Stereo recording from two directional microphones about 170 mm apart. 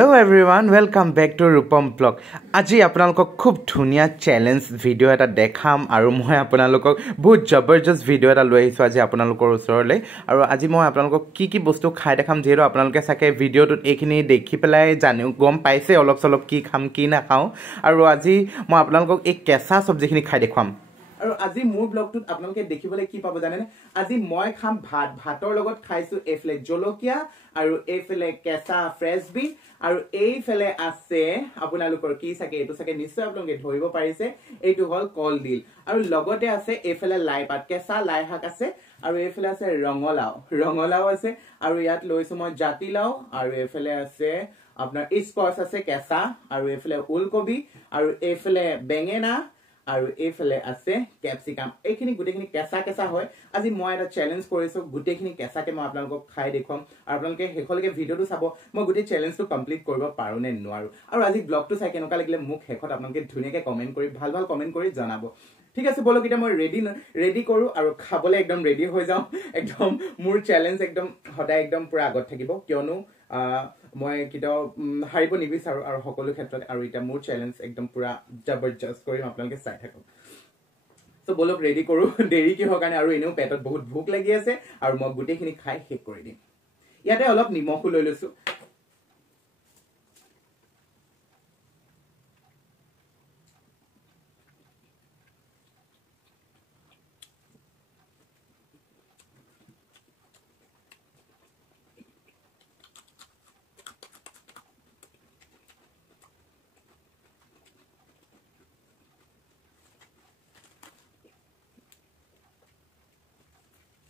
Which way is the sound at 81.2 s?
20° left (ahead or behind).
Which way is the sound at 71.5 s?
25° left (ahead or behind).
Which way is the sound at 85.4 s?
25° left (ahead or behind).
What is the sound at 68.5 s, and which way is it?
Speech, 35° left (ahead or behind).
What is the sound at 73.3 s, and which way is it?
Speech, 25° left (ahead or behind).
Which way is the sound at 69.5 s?
10° left (ahead or behind).